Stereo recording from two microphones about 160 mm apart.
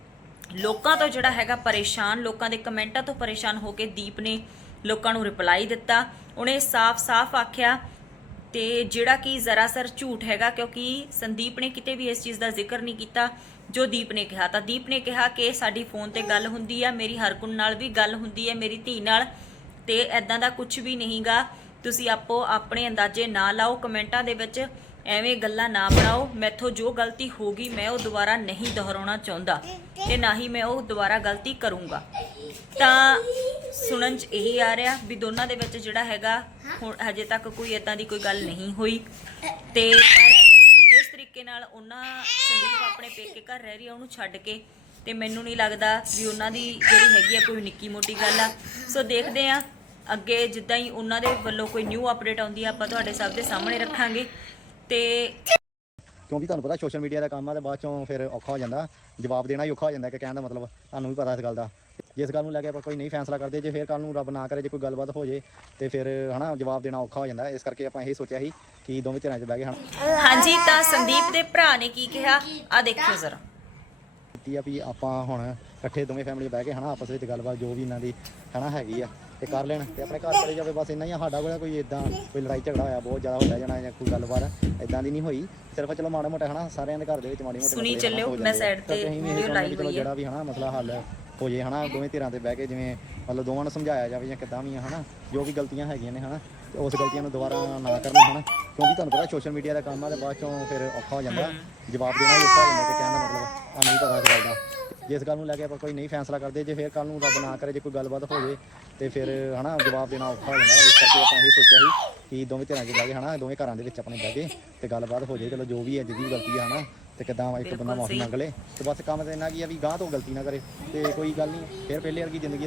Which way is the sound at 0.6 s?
5° right (ahead or behind).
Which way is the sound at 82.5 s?
Centre (ahead or behind).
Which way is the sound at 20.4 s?
5° right (ahead or behind).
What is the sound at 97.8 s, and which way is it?
Speech, 30° right (ahead or behind).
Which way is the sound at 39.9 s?
40° right (ahead or behind).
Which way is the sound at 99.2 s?
Centre (ahead or behind).